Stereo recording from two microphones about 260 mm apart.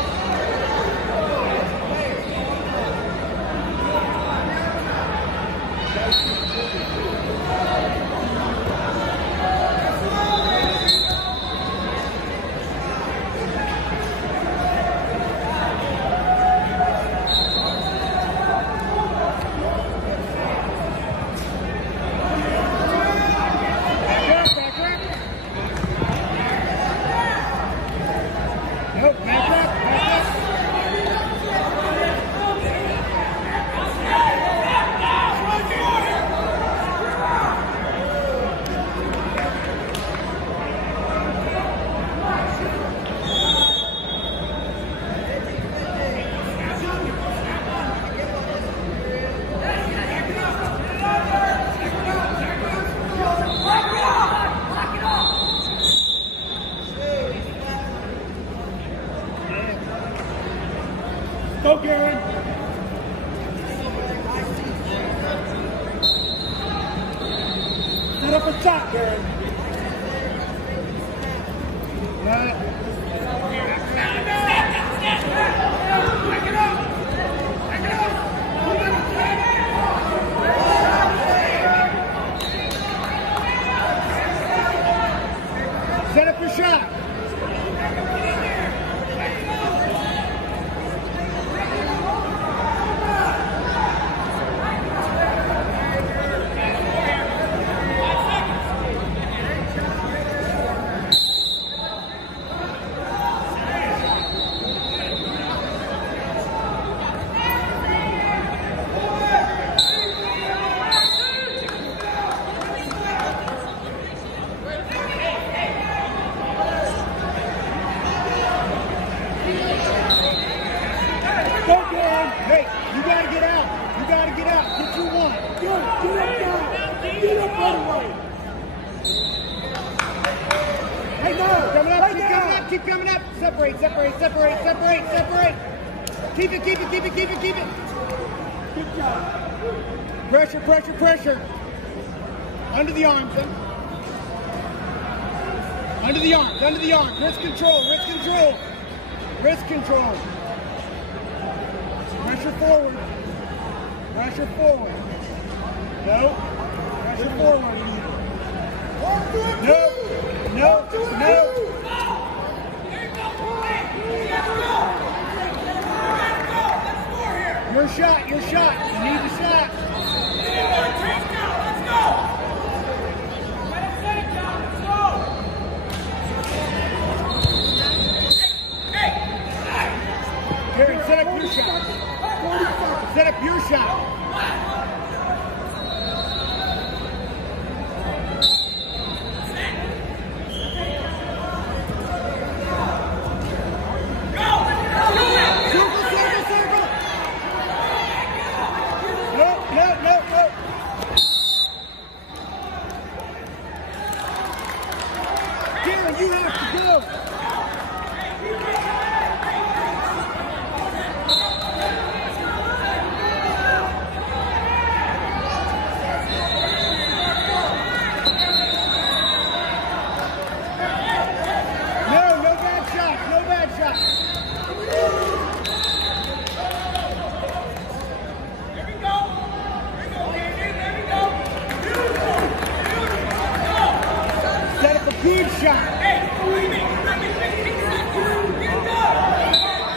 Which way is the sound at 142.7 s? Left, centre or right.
Left.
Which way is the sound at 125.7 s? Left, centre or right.
Right.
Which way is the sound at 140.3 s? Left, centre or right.
Left.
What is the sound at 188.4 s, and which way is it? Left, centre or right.
Basketball bounce, centre.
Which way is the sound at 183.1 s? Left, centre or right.
Left.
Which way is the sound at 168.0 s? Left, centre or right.
Left.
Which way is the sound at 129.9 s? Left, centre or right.
Centre.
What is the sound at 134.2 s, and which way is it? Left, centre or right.
Speech, left.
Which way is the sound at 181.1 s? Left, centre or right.
Left.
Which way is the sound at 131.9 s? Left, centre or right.
Left.